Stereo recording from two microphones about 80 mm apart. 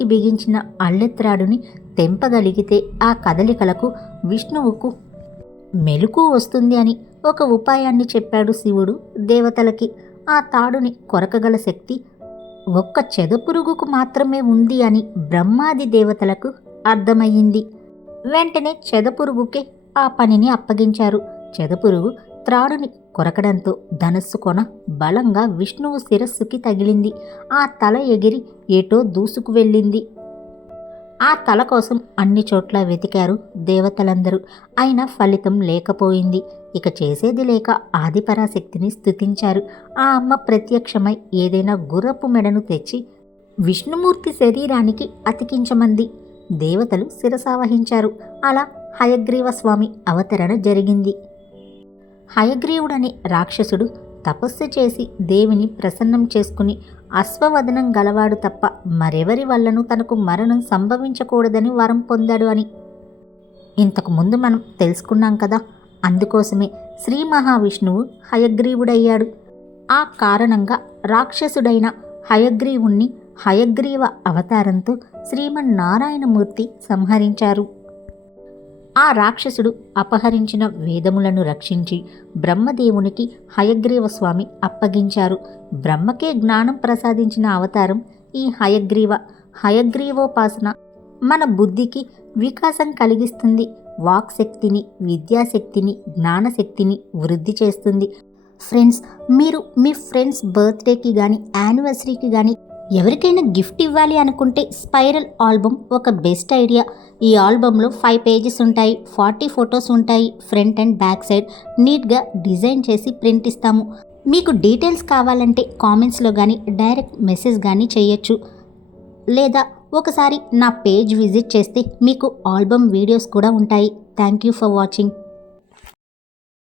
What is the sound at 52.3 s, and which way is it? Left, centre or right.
A woman's voice, left.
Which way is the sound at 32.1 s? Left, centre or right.
Left.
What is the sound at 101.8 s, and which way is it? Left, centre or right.
Speech, left.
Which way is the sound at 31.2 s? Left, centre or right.
Left.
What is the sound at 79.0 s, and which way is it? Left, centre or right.
A woman's voice, left.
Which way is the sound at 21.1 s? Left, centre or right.
Left.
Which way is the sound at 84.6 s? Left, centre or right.
Left.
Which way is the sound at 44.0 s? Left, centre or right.
Left.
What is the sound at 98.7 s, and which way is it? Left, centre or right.
A woman's voice, left.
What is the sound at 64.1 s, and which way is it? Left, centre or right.
A woman's voice, left.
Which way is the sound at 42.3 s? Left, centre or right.
Left.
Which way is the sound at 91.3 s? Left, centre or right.
Left.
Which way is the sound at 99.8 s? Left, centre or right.
Left.